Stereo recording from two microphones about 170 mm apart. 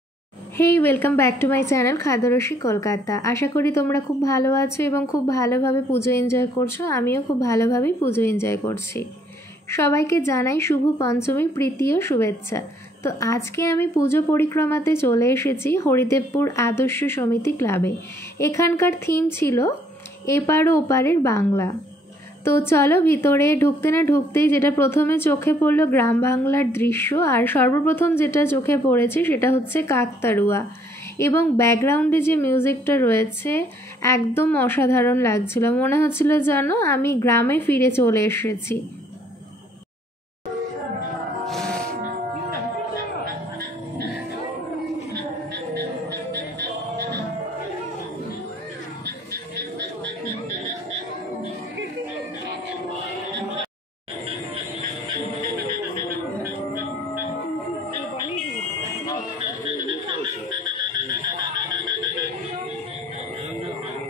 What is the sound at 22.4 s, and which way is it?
Speech, 15° left (ahead or behind).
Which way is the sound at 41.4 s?
5° left (ahead or behind).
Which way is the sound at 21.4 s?
15° left (ahead or behind).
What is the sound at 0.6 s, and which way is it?
A woman's voice, 10° left (ahead or behind).